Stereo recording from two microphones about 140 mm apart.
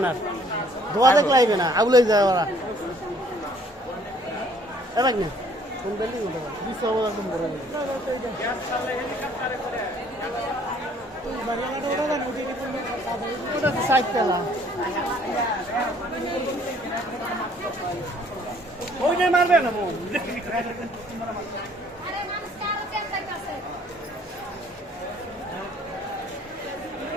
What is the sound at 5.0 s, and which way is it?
A man's voice, 30° right (ahead or behind).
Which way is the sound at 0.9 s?
25° right (ahead or behind).